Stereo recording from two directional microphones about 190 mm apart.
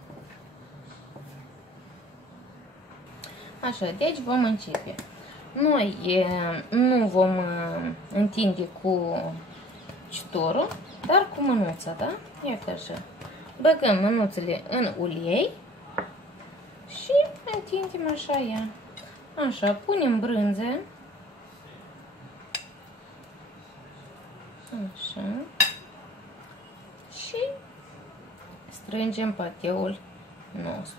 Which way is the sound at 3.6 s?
30° left (ahead or behind).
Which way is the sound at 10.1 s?
35° left (ahead or behind).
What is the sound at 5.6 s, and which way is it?
A woman's voice, 35° left (ahead or behind).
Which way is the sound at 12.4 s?
30° left (ahead or behind).